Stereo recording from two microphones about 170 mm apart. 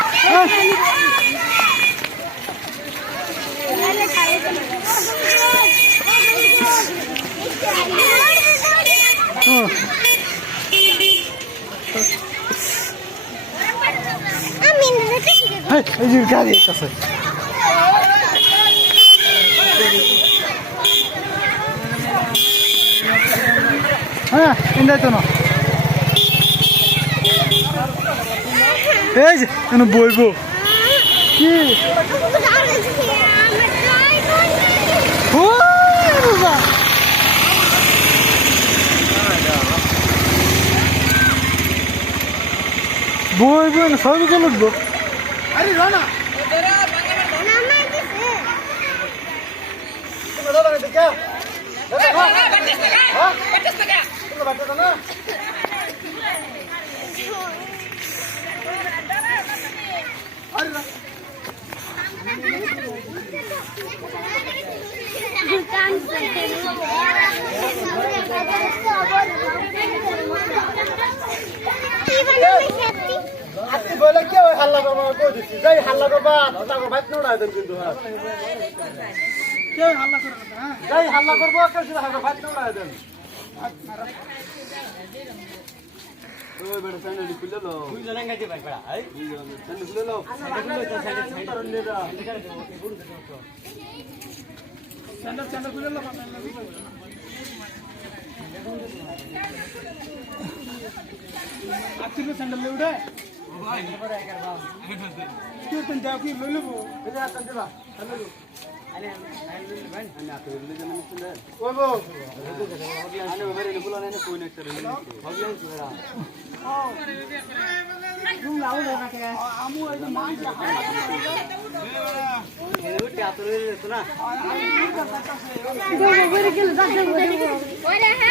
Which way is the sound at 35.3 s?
5° left (ahead or behind).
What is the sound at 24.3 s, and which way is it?
Speech, 5° left (ahead or behind).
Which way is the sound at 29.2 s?
15° left (ahead or behind).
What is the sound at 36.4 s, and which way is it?
Vehicle, 20° left (ahead or behind).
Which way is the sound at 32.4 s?
25° left (ahead or behind).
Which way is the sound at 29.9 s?
25° left (ahead or behind).